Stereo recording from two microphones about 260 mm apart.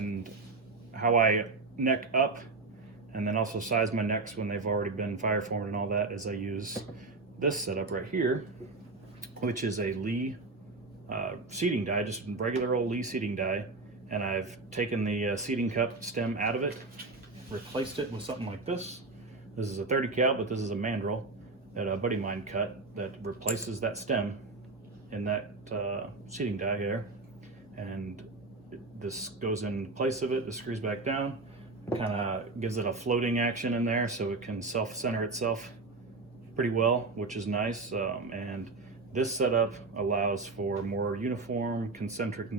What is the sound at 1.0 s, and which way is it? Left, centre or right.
Speech, right.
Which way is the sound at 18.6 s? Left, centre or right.
Right.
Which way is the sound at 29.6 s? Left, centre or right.
Right.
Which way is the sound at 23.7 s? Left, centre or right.
Right.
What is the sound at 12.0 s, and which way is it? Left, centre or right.
Speech, right.